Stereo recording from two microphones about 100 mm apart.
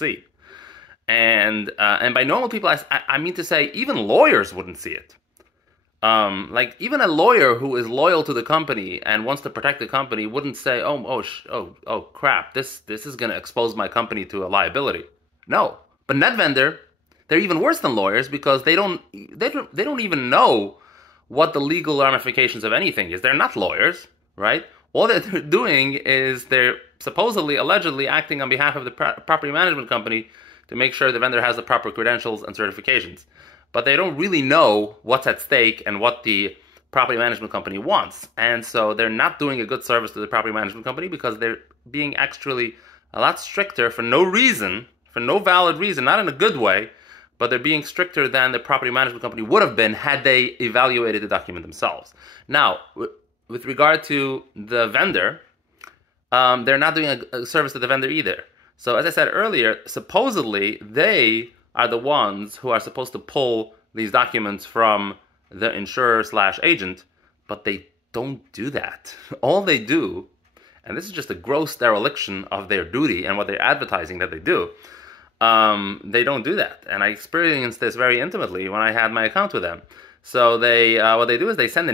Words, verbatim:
see. And uh, and by normal people, I, I mean to say even lawyers wouldn't see it. Um, like even a lawyer who is loyal to the company and wants to protect the company wouldn't say, oh, oh, sh oh, oh, crap, this this is going to expose my company to a liability. No, but NetVendor, they're even worse than lawyers because they don't they don't they don't even know what the legal ramifications of anything is. They're not lawyers, right? All they're doing is they're supposedly, allegedly acting on behalf of the pro property management company to make sure the vendor has the proper credentials and certifications. But they don't really know what's at stake and what the property management company wants. And so they're not doing a good service to the property management company because they're being actually a lot stricter for no reason, for no valid reason, not in a good way, but they're being stricter than the property management company would have been had they evaluated the document themselves. Now, with regard to the vendor, um, they're not doing a, a service to the vendor either. So as I said earlier, supposedly they are the ones who are supposed to pull these documents from the insurer slash agent, but they don't do that. All they do, and this is just a gross dereliction of their duty and what they're advertising that they do, um, they don't do that. And I experienced this very intimately when I had my account with them. So they, uh, what they do is they send an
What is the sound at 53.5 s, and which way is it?
Speech, 60° right (ahead or behind).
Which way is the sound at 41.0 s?
45° right (ahead or behind).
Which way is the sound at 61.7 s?
45° right (ahead or behind).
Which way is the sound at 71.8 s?
35° right (ahead or behind).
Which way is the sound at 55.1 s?
30° right (ahead or behind).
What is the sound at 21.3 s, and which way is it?
Speech, 45° right (ahead or behind).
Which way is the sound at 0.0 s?
45° right (ahead or behind).